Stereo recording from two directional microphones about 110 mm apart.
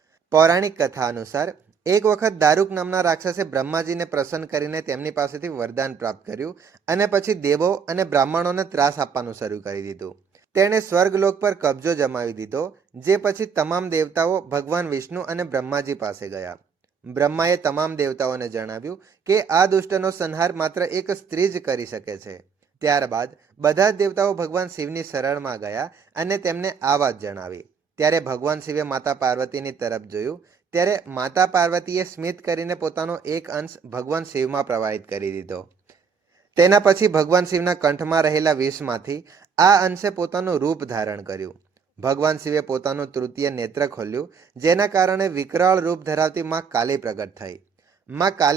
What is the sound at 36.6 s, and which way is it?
A man's voice, 30° right (ahead or behind).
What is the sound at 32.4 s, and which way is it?
Speech, 25° right (ahead or behind).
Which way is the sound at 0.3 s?
30° right (ahead or behind).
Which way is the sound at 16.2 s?
25° right (ahead or behind).